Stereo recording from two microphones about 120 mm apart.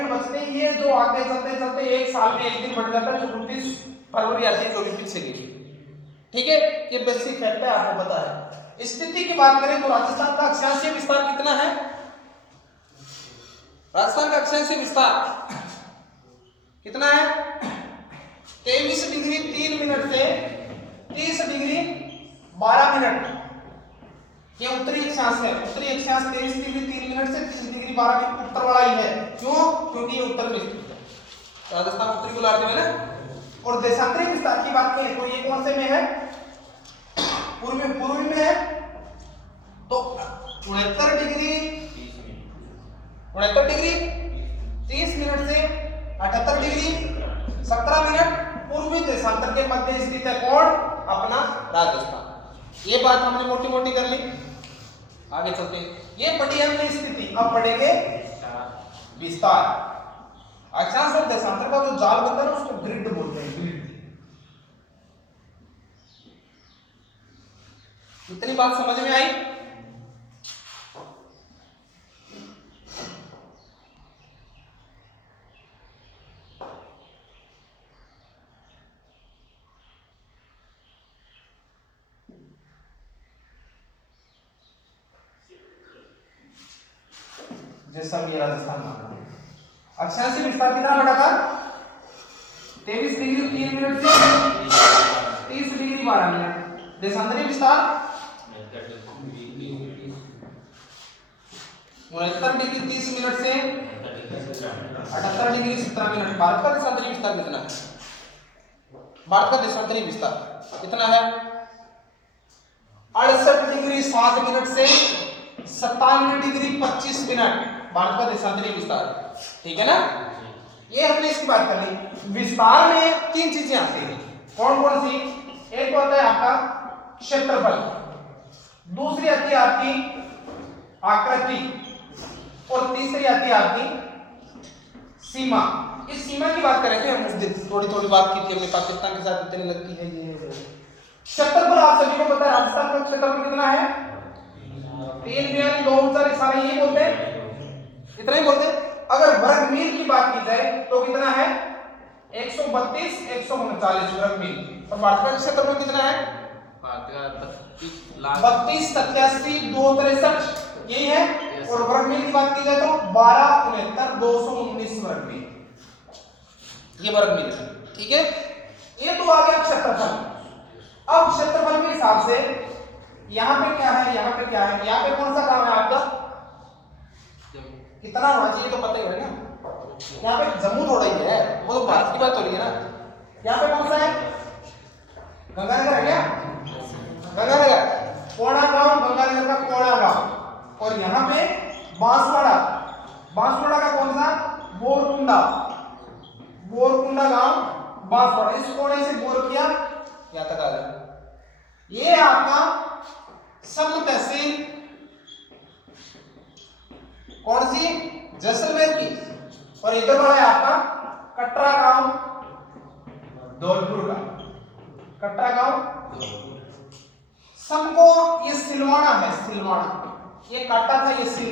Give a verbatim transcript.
बचते ये जो आगे चलते चलते एक साल में एक दिन बढ़ जाता है, जो उनतीस फरवरी आती है, जो भी से की, ठीक है, ये बेसिक फैक्ट है, आपको पता है। स्थिति की बात करें तो राजस्थान का अक्षांशीय विस्तार कितना है? राजस्थान का अक्षांशीय विस्तार कितना है? तेईस डिग्री तीन मिनट से तीस डिग्री बारह मिनट, ये उत्तरी अक्षांश है। उत्तरी अक्षांश तेईस डिग्री तीन मिनट से तीस डिग्री बारह मिनट उत्तर वाला ही है। क्यों? क्योंकि ये उत्तर में स्थित है, राजस्थान उत्तरी गोलार्ध में ना। और देशांतरी विस्तार की बात करें तो ये कौन से में है? पूर्वी पूर्वी में है, तो उनहत्तर डिग्री उनहत्तर डिग्री तीस मिनट से अठहत्तर डिग्री सत्रह मिनट पूर्वी देशांतर के मध्य स्थित है। कौन? अपना राजस्थान। ये बात हमने मोटी मोटी कर ली, आगे चलते हैं। ये पढ़ी हमने स्थिति, अब पढ़ेंगे विस्तार। अक्षांश और देशांतर का जो जाल बनता है ना, उसको ग्रिड बोलते हैं। ग्रिड। इतनी बात समझ में आई? जैसा भी राजस्थान माना, अक्षांशीय विस्तार कितना बड़ा था? तेईस डिग्री तीन मिनट से तीस डिग्री बारह मिनट। देशांतरी विस्तार उनहत्तर डिग्री तीस मिनट से अठहत्तर डिग्री सत्रह मिनट। भारत का देशांतरी विस्तार कितना है? भारत का देशांतरी विस्तार कितना है? अड़सठ डिग्री सात मिनट से सत्तानवे डिग्री पच्चीस मिनट भारत का देशांतरी विस्तार, ठीक है ना। ये हमने इसकी बात कर ली। विस्तार में तीन चीजें आती हैं, कौन कौन सी? एक होता है आपका क्षेत्रफल, दूसरी आती है आपकी आकृति, और तीसरी आती है आपकी सीमा। इस सीमा की बात करेंगे हम, उस दिन थोड़ी थोड़ी बात की थी हमने, पाकिस्तान के साथ इतनी लगती है ये। क्षेत्रफल आप सभी को पता है, राजस्थान का क्षेत्रफल कितना है? तीन बयालीस दो हजार सारे ये बोलते हैं, इतना ही बोलते हैं। अगर वर्ग मील की बात की जाए तो कितना है? एक सौ बत्तीस एक सौ उनचालीस वर्ग मील। और भारत का क्षेत्रफल कितना है? बत्तीस सत्यासी दो तिरसठ यही है। और वर्ग मील की बात की जाए तो बारह उनहत्तर दो सौ उन्नीस वर्ग मील, ये वर्ग मील है, ठीक है। ये तो आ गया क्षेत्रफल। अब क्षेत्रफल के हिसाब से यहाँ पे क्या है, यहाँ पे क्या है, यहाँ पे कौन सा काम है आपका? कितना होना चाहिए तो पता ही है ना। यहाँ पे जम्मू थोड़ा ही है, वो तो भारत की बात हो रही है ना। यहाँ पे कौन सा है? गंगानगर है क्या? गंगानगर, कोड़ा गांव, गंगानगर का कोड़ा गांव। और यहाँ पे बांसवाड़ा, बांसवाड़ा का कौन सा? बोरकुंडा, बोरकुंडा गांव बांसवाड़ा। इस कोड़े से बोर किया, यहाँ तक आ गया। ये आपका सब तहसील कौन सी? जैसलमेर की। और इधर वाला है आपका कटरा गांव धौलपुर का, कटरा गांव। सबको ये सिलवाना है, सिलवाना, ये काटा था, ये सिल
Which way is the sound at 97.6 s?
40° left (ahead or behind).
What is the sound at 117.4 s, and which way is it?
A man's voice, 45° left (ahead or behind).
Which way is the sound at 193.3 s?
15° left (ahead or behind).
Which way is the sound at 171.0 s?
20° left (ahead or behind).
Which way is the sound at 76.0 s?
15° left (ahead or behind).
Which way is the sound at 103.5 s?
15° left (ahead or behind).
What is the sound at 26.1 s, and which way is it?
A woman's voice, 25° left (ahead or behind).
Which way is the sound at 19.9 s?
35° left (ahead or behind).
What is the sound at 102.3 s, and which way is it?
A man's voice, 45° right (ahead or behind).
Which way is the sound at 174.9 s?
5° right (ahead or behind).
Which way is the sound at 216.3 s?
25° left (ahead or behind).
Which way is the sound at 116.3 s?
25° left (ahead or behind).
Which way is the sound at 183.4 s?
20° left (ahead or behind).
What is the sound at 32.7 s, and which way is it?
A woman's voice, 20° left (ahead or behind).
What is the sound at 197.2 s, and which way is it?
Speech, 5° left (ahead or behind).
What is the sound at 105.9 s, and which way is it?
A man's voice, 30° left (ahead or behind).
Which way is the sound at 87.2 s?
15° left (ahead or behind).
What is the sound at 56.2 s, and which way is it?
A man's voice, 35° left (ahead or behind).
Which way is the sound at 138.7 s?
45° left (ahead or behind).